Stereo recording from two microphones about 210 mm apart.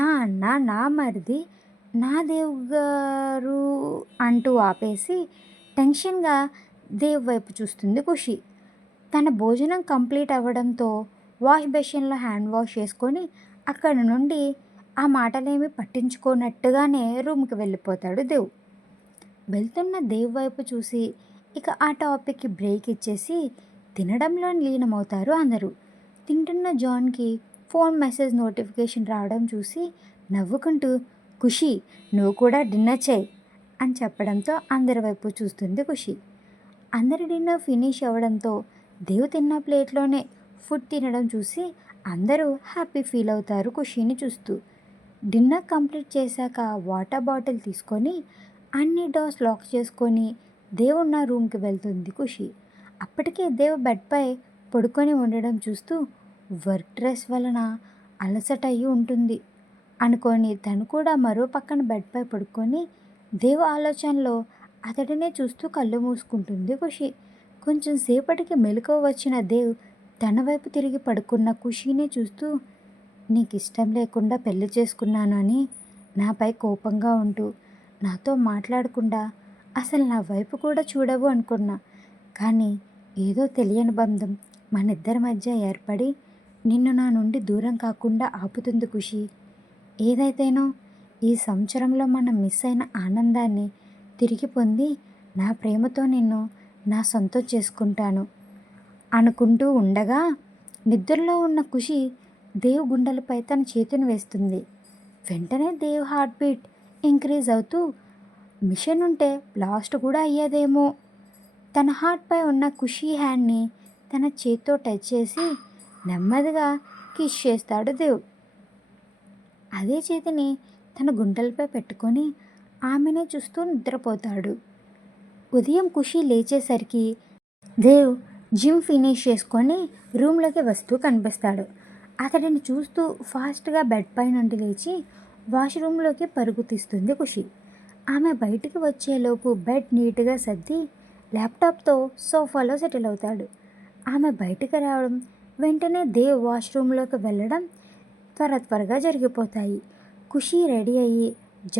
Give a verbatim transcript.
నా అన్న, నా మరిది, నా దేవ్ గారు అంటూ ఆపేసి టెన్షన్గా దేవ్ వైపు చూస్తుంది ఖుషి. తన భోజనం కంప్లీట్ అవ్వడంతో వాష్ బేసిన్లో హ్యాండ్ వాష్ చేసుకొని అక్కడి నుండి ఆ మాటలేమి పట్టించుకోనట్టుగానే రూమ్కి వెళ్ళిపోతాడు దేవ్. వెళ్తున్న దేవ్ వైపు చూసి ఇక ఆ టాపిక్కి బ్రేక్ ఇచ్చేసి తినడంలో లీనమవుతారు అందరూ. తింటున్న జాన్కి ఫోన్ మెసేజ్ నోటిఫికేషన్ రావడం చూసి నవ్వుకుంటూ ఖుషి నువ్వు కూడా డిన్నర్ చేయి అని చెప్పడంతో అందరి వైపు చూస్తుంది ఖుషి. అందరి డిన్నర్ ఫినిష్ అవ్వడంతో దేవ్ తిన్న ప్లేట్లోనే ఫుడ్ తినడం చూసి అందరూ హ్యాపీ ఫీల్ అవుతారు ఖుషిని చూస్తూ. డిన్నర్ కంప్లీట్ చేశాక వాటర్ బాటిల్ తీసుకొని అన్ని డోర్స్ లాక్ చేసుకొని దేవ్ ఉన్న రూమ్కి వెళ్తుంది ఖుషి. అప్పటికే దేవ్ బెడ్పై పడుకొని ఉండడం చూస్తూ వర్క్ స్ట్రెస్ వలన అలసట అయ్యి ఉంటుంది అనుకొని తను కూడా మరో పక్కన బెడ్పై పడుకొని దేవ్ ఆలోచనలో అతడినే చూస్తూ కళ్ళు మూసుకుంటుంది ఖుషి. కొంచెం సేపటికి మెలకువ వచ్చిన దేవ్ తన వైపు తిరిగి పడుకున్న ఖుషినే చూస్తూ నీకు ఇష్టం లేకుండా పెళ్లి చేసుకున్నాను అని నాపై కోపంగా ఉంటూ నాతో మాట్లాడకుండా అసలు నా వైపు కూడా చూడవు అనుకున్నా. కానీ ఏదో తెలియని బంధం మన ఇద్దరి మధ్య ఏర్పడి నిన్ను నా నుండి దూరం కాకుండా ఆపుతుంది ఖుషి. ఏదైతేనో ఈ సంవత్సరంలో మనం మిస్ అయిన ఆనందాన్ని తిరిగి పొంది నా ప్రేమతో నిన్ను నా సొంతం చేసుకుంటాను అనుకుంటూ ఉండగా నిద్రలో ఉన్న ఖుషి దేవ్ గుండెలపై తన చేతిని వేస్తుంది. వెంటనే దేవ్ హార్ట్ బీట్ ఇంక్రీజ్ అవుతూ మిషన్ ఉంటే బ్లాస్ట్ కూడా అయ్యేదేమో. తన హార్ట్పై ఉన్న ఖుషి హ్యాండ్ని తన చేతితో టచ్ చేసి నెమ్మదిగా కిస్ చేస్తాడు దేవ్. అదే చేతిని తన గుండెలపై పెట్టుకొని ఆమెనే చూస్తూ నిద్రపోతాడు. ఉదయం ఖుషి లేచేసరికి దేవ్ జిమ్ ఫినిష్ చేసుకొని రూమ్లోకి వస్తూ కనిపిస్తాడు. అతడిని చూస్తూ ఫాస్ట్గా బెడ్ పై నుండి లేచి వాష్రూమ్లోకి పరుగు తీస్తుంది ఖుషి. ఆమె బయటికి వచ్చేలోపు బెడ్ నీట్గా సర్ది ల్యాప్టాప్తో సోఫాలో సెటిల్ అవుతాడు. ఆమె బయటికి రావడం వెంటనే దేవ్ వాష్రూమ్లోకి వెళ్ళడం త్వర త్వరగా జరిగిపోతాయి. ఖుషి రెడీ అయ్యి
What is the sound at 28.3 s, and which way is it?
Speech, 20° left (ahead or behind).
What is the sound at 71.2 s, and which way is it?
A woman's voice, 15° left (ahead or behind).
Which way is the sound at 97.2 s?
Centre (ahead or behind).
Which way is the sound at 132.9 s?
5° right (ahead or behind).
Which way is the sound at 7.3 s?
5° right (ahead or behind).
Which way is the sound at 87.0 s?
15° left (ahead or behind).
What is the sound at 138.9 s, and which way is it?
Speech, 15° left (ahead or behind).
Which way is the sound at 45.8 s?
20° left (ahead or behind).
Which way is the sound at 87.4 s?
Centre (ahead or behind).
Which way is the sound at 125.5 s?
20° left (ahead or behind).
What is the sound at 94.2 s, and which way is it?
A woman's voice, centre (ahead or behind).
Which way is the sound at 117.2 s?
25° left (ahead or behind).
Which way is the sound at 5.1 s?
20° left (ahead or behind).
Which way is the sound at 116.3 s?
Centre (ahead or behind).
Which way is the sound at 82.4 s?
Centre (ahead or behind).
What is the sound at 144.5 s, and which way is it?
Speech, 10° right (ahead or behind).